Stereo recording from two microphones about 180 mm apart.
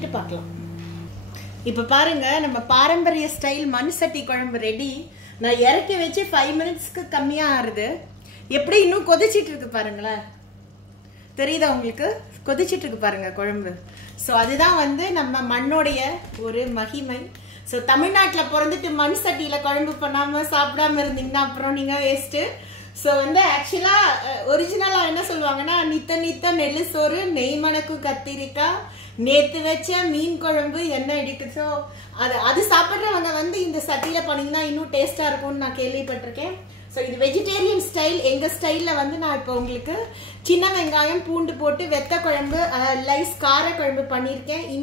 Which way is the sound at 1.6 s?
35° left (ahead or behind).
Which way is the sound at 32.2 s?
30° left (ahead or behind).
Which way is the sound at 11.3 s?
50° left (ahead or behind).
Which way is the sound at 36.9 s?
25° left (ahead or behind).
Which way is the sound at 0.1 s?
35° left (ahead or behind).